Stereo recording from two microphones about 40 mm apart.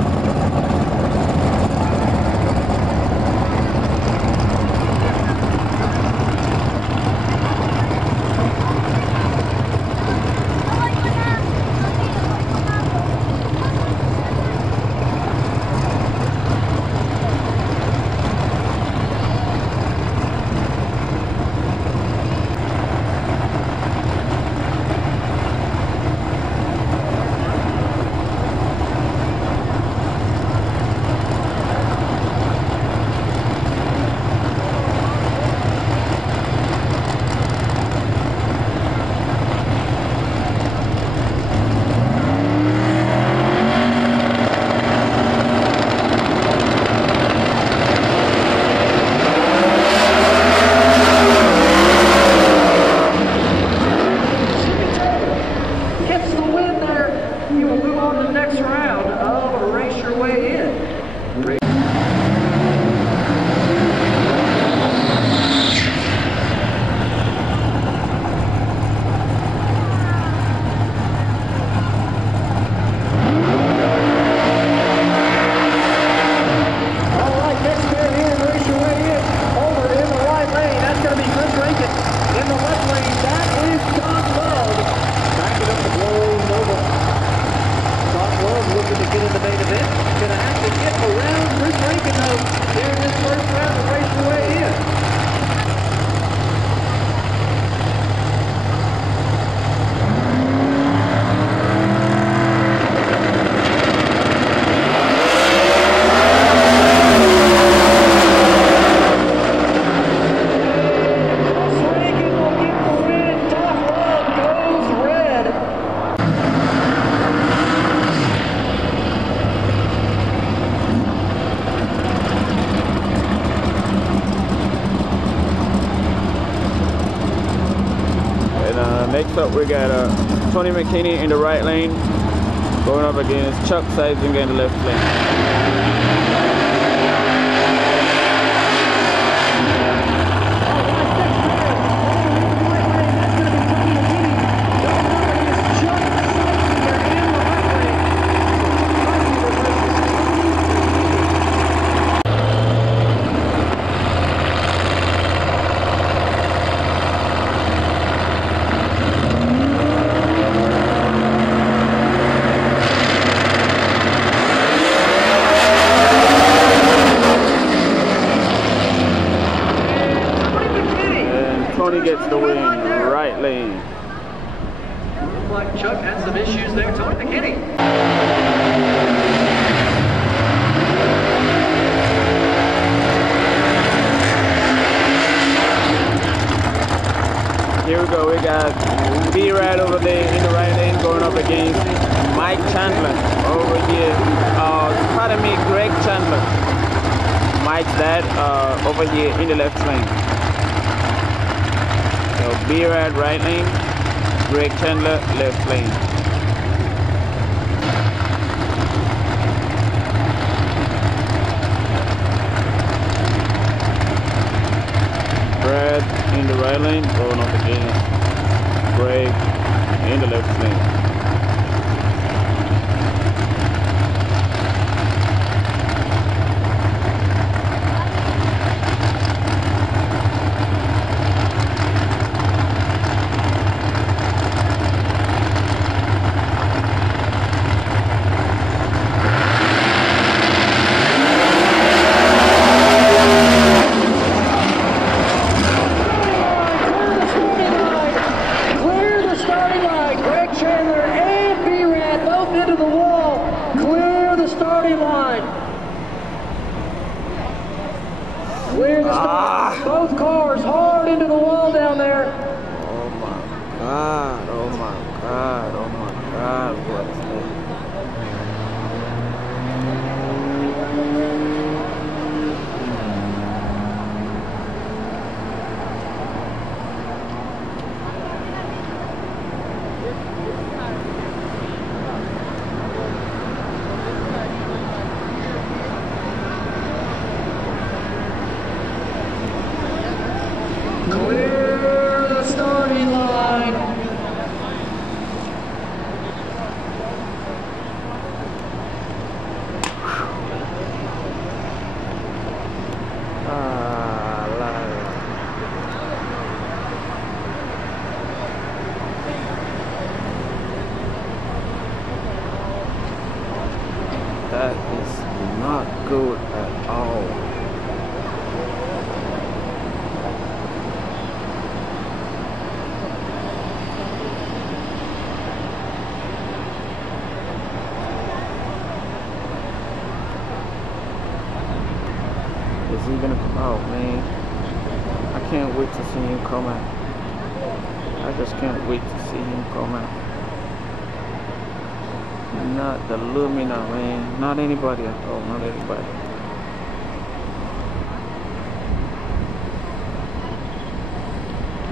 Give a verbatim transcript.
Next up we got uh, Tony McKinney in the right lane going up against Chuck Seisinger in the left lane. Tony gets the win, right lane. Looks like Chuck has Some issues there. Tony McKinney. Here we go, we got B right over there in the right lane going up against Mike Chandler over here. Uh, pardon me, Greg Chandler. Mike's dad uh, over here in the left lane. So B right right lane, Greg Chandler left lane. Brad in the right lane, going up against Greg in the left lane. Clear the ah. Both cars hard into the wall down there. Oh my God, oh my God, oh my God, what's that? Clear the starting line. Ah, la, la. That is not good at all. Is he gonna come out, man? I can't wait to see him come out. I just can't wait to see him come out. Not the Lumina, man. Not anybody at all. Not anybody.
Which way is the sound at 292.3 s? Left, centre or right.
Left.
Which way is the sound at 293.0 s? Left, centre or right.
Left.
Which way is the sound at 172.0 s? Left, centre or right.
Left.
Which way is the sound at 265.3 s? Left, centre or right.
Centre.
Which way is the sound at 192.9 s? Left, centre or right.
Centre.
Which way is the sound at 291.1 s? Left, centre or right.
Left.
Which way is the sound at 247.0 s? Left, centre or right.
Left.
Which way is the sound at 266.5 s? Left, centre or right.
Centre.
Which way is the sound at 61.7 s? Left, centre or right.
Centre.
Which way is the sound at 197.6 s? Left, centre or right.
Centre.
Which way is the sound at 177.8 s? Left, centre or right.
Centre.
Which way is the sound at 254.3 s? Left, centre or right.
Left.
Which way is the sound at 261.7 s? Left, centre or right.
Centre.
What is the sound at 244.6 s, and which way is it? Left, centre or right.
Vehicle, centre.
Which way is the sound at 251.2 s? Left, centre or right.
Left.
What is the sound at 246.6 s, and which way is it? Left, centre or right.
Crowd, centre.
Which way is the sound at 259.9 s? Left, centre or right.
Left.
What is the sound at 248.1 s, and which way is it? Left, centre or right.
Boat, centre.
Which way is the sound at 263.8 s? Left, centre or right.
Left.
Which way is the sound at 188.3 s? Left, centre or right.
Centre.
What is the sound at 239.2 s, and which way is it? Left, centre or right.
Vehicle, centre.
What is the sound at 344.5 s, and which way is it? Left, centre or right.
Speech, centre.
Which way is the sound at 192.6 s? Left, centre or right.
Left.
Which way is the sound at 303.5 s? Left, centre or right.
Centre.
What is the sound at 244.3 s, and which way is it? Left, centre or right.
Vehicle, left.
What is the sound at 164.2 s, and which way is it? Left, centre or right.
Vehicle, centre.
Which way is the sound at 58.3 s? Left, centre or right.
Left.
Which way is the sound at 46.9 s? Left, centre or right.
Centre.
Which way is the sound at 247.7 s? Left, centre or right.
Centre.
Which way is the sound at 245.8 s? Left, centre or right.
Left.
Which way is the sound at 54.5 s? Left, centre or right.
Centre.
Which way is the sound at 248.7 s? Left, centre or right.
Left.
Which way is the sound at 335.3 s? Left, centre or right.
Centre.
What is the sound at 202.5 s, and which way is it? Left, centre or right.
Speech, centre.